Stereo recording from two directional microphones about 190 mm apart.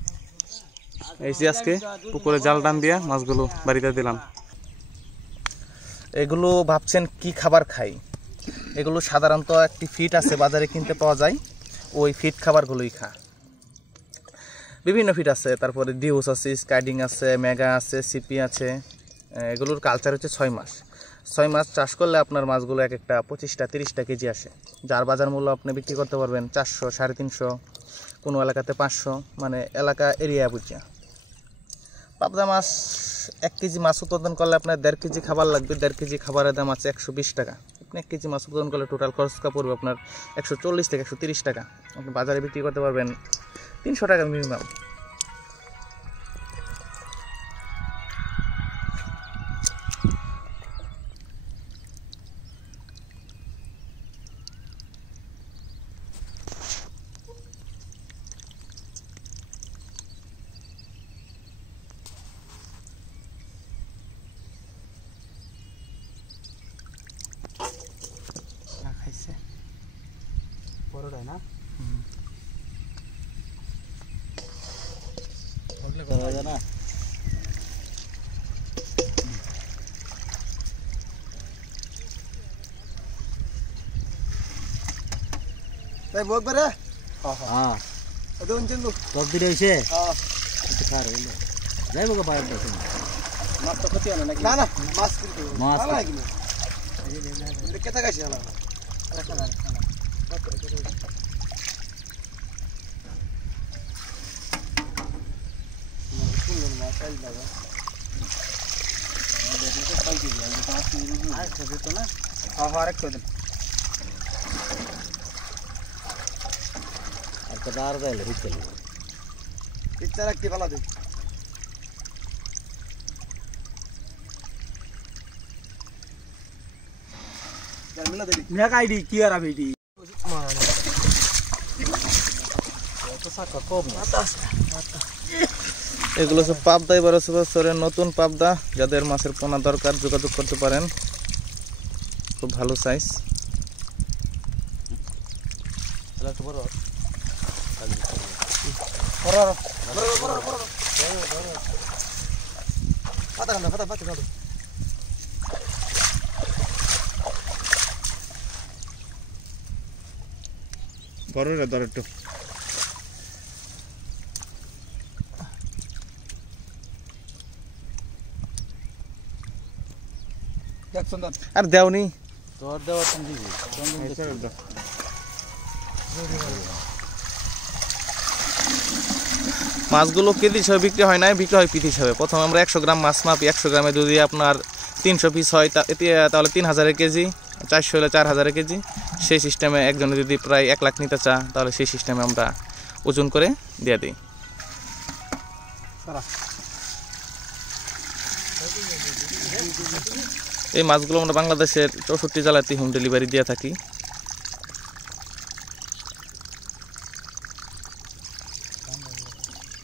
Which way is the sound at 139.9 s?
10° right (ahead or behind).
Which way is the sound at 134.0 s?
5° right (ahead or behind).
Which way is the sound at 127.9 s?
15° right (ahead or behind).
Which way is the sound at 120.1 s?
20° right (ahead or behind).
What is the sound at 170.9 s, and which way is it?
Speech, 30° right (ahead or behind).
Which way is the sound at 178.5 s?
5° right (ahead or behind).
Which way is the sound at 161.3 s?
55° right (ahead or behind).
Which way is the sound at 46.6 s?
Centre (ahead or behind).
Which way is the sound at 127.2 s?
5° right (ahead or behind).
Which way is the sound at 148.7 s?
5° right (ahead or behind).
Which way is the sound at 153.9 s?
Centre (ahead or behind).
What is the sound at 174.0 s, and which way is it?
Speech, 45° right (ahead or behind).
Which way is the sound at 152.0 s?
55° right (ahead or behind).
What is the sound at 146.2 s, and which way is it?
Speech, 20° left (ahead or behind).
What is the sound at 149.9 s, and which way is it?
Speech, centre (ahead or behind).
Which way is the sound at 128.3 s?
Centre (ahead or behind).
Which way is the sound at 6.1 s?
10° left (ahead or behind).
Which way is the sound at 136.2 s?
10° right (ahead or behind).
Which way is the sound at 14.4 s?
5° left (ahead or behind).